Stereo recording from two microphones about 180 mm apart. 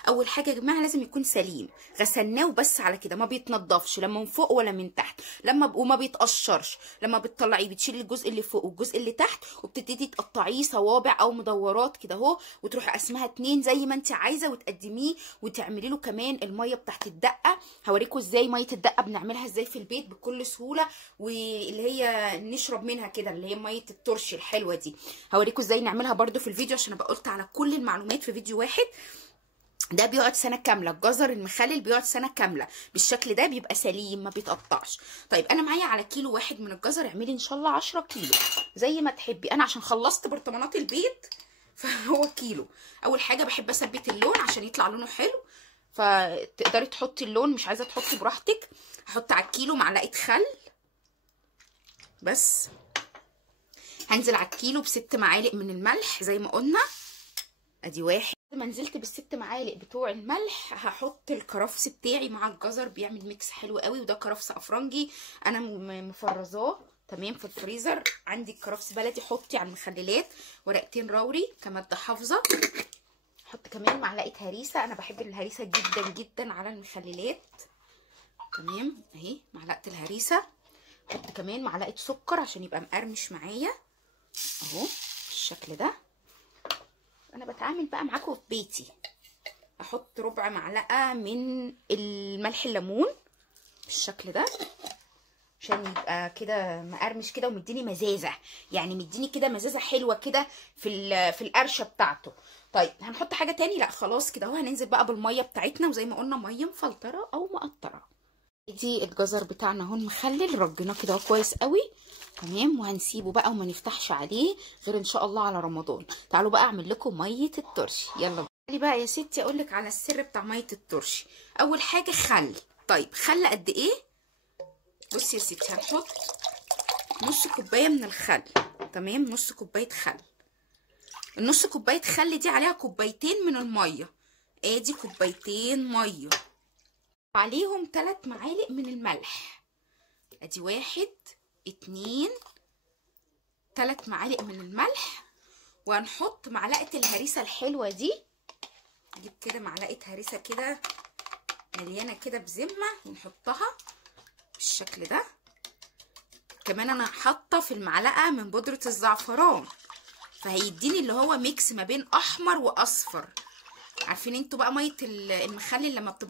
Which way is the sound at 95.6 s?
Centre (ahead or behind).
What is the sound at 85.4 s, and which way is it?
Speech, 35° right (ahead or behind).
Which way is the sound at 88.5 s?
35° right (ahead or behind).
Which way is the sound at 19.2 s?
35° right (ahead or behind).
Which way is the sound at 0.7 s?
45° right (ahead or behind).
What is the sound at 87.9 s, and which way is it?
Speech, 5° right (ahead or behind).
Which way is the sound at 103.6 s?
40° right (ahead or behind).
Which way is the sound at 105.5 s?
50° right (ahead or behind).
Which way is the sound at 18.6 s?
15° right (ahead or behind).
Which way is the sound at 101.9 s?
15° left (ahead or behind).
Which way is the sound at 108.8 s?
25° right (ahead or behind).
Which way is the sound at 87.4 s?
20° left (ahead or behind).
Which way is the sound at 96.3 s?
20° left (ahead or behind).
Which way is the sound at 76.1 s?
20° right (ahead or behind).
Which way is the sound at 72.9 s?
45° right (ahead or behind).